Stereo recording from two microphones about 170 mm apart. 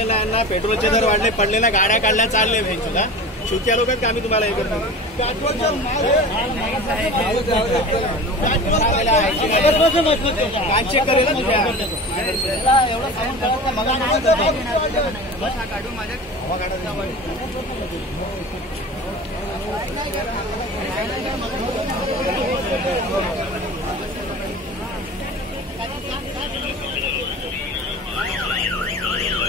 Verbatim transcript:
पेट्रोलचे दर वाढले, पडलेल्या गाड्या काढल्या चालले नाही सुद्धा चुक्या लोक आहेत का आम्ही तुम्हाला हे करतो? कान चेक करेल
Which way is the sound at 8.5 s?
45° left (ahead or behind).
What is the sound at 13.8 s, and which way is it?
Speech, 40° left (ahead or behind).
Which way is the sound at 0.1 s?
35° left (ahead or behind).